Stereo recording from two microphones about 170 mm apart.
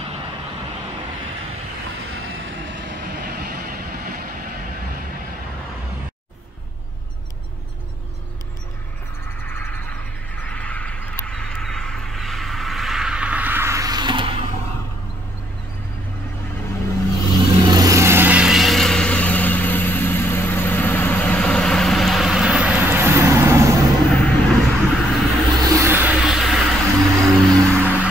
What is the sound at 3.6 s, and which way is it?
Vehicle, 65° right (ahead or behind).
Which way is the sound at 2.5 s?
90° right.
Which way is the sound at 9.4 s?
10° left (ahead or behind).